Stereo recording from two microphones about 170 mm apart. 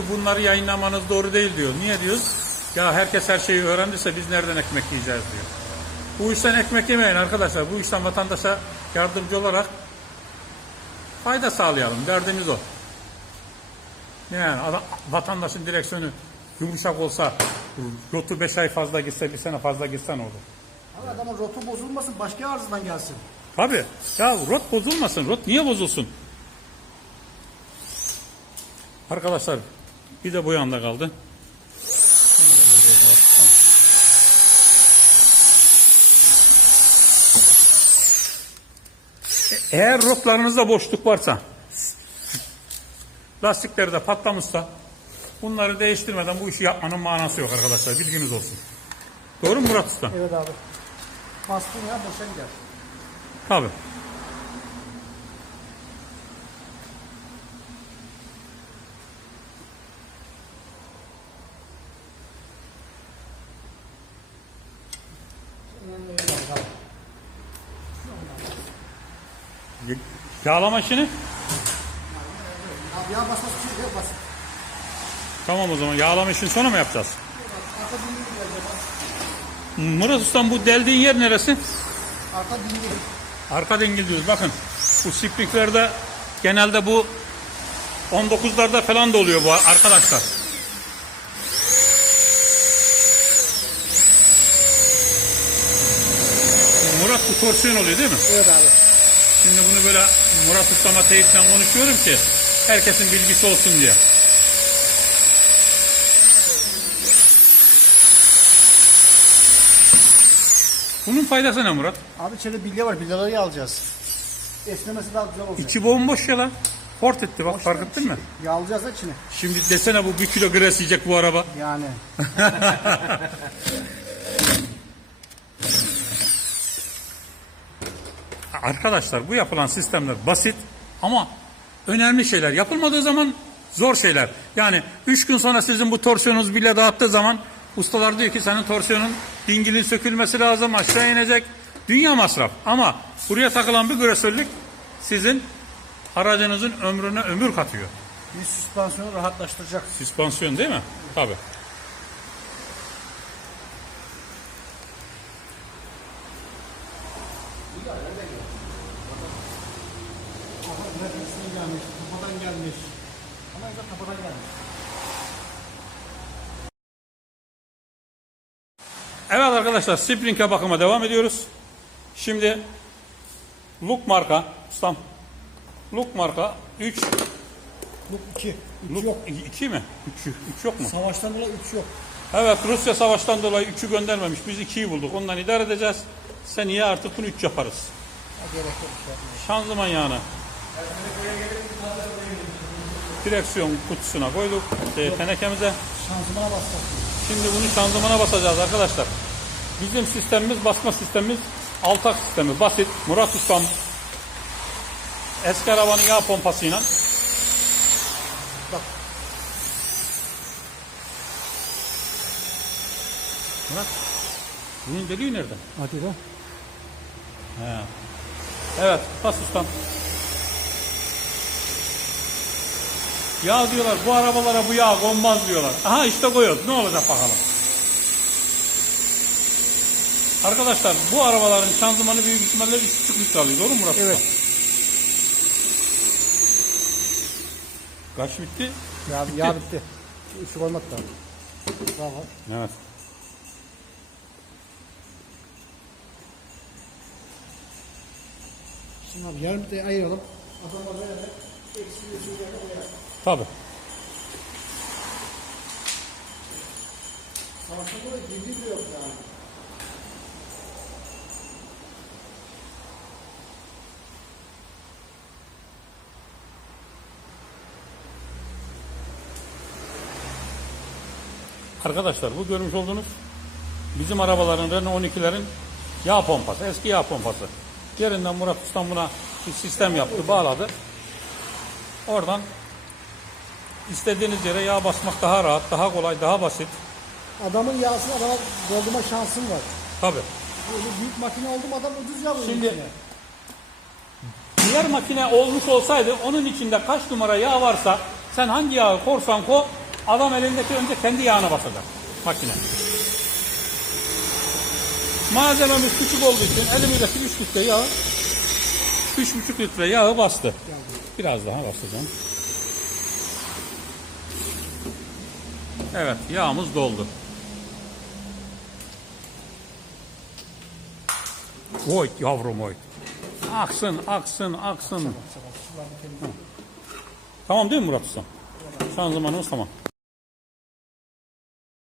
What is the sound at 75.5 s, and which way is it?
Speech, 25° left (ahead or behind).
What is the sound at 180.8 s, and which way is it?
Speech, 60° left (ahead or behind).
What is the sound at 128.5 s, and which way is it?
A man's voice, 15° left (ahead or behind).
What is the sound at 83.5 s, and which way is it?
Speech, 20° left (ahead or behind).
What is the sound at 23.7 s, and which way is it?
Speech, 15° left (ahead or behind).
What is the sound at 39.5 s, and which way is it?
A man's voice, 15° left (ahead or behind).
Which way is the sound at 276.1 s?
10° left (ahead or behind).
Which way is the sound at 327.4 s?
20° left (ahead or behind).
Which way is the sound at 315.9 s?
Centre (ahead or behind).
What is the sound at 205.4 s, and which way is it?
Speech, centre (ahead or behind).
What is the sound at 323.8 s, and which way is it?
Speech, 5° left (ahead or behind).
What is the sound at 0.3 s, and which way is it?
Speech, 20° left (ahead or behind).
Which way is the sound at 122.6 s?
20° left (ahead or behind).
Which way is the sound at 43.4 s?
15° left (ahead or behind).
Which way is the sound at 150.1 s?
25° left (ahead or behind).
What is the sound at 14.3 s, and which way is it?
Speech, 20° left (ahead or behind).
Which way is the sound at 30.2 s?
20° left (ahead or behind).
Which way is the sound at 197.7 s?
Centre (ahead or behind).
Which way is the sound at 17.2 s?
20° left (ahead or behind).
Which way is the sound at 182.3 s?
Centre (ahead or behind).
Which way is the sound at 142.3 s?
20° left (ahead or behind).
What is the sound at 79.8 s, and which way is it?
Speech, 35° left (ahead or behind).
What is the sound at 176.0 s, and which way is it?
Speech, 5° left (ahead or behind).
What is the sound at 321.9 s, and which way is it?
Speech, 10° left (ahead or behind).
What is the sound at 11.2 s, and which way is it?
Speech, 20° left (ahead or behind).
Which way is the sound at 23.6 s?
10° left (ahead or behind).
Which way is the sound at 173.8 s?
15° left (ahead or behind).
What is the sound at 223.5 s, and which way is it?
Speech, centre (ahead or behind).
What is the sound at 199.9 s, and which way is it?
Speech, 10° left (ahead or behind).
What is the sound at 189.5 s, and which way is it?
Speech, centre (ahead or behind).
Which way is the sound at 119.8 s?
20° left (ahead or behind).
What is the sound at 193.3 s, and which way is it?
Speech, centre (ahead or behind).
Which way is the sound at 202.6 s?
10° left (ahead or behind).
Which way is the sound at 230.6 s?
Centre (ahead or behind).